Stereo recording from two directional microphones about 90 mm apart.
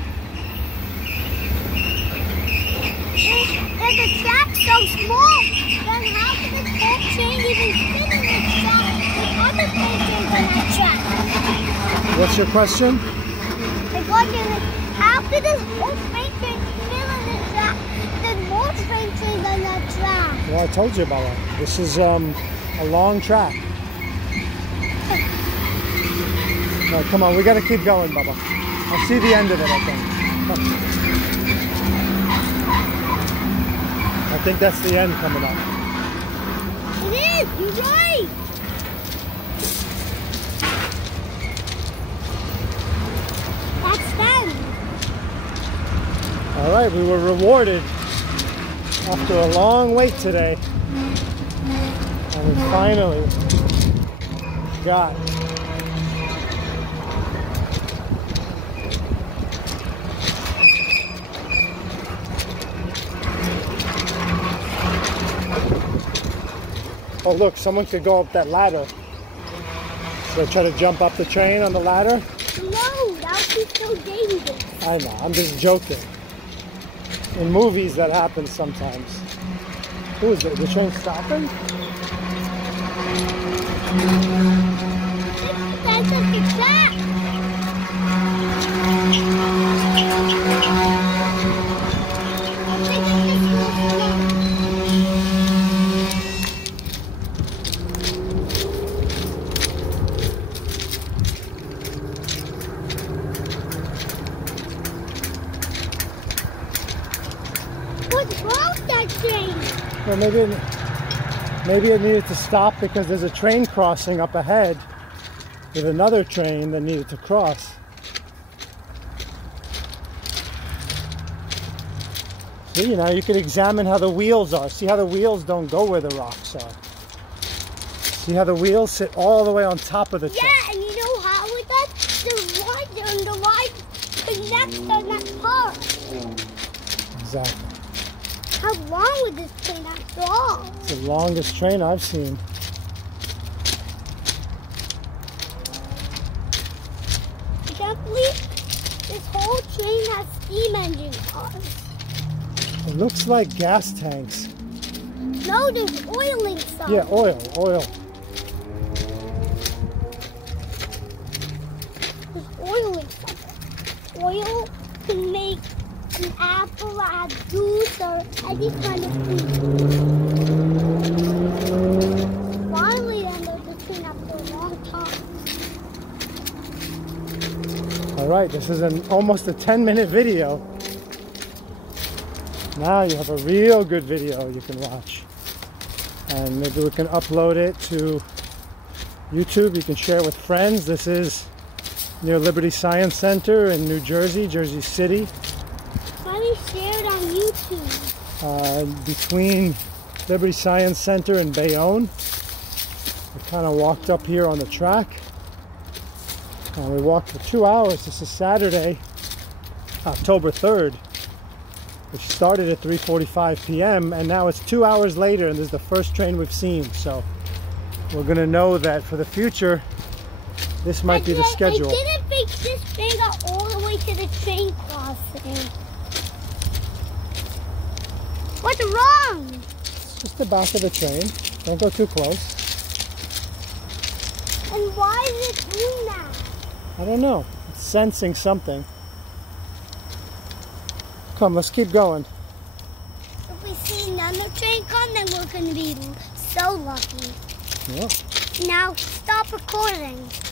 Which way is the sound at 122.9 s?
65° right (ahead or behind).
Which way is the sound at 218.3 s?
25° right (ahead or behind).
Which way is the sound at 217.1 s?
50° right (ahead or behind).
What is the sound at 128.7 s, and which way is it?
Speech, 90° right.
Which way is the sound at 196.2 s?
65° left (ahead or behind).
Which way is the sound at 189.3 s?
85° right.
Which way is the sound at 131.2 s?
80° left.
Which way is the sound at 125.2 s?
50° right (ahead or behind).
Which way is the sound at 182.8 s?
45° right (ahead or behind).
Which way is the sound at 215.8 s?
90° right.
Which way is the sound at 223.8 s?
90° left.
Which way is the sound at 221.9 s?
60° left (ahead or behind).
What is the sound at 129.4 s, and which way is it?
Speech, 65° right (ahead or behind).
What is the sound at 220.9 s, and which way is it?
Speech, 75° right (ahead or behind).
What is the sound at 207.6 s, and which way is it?
Speech, 60° right (ahead or behind).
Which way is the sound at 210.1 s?
90° right.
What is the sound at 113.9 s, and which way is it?
Speech, 60° right (ahead or behind).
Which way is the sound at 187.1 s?
65° right (ahead or behind).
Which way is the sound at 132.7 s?
50° left (ahead or behind).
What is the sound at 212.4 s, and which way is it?
Speech, 90° right.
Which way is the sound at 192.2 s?
60° right (ahead or behind).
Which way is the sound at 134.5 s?
70° left (ahead or behind).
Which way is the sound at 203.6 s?
90° right.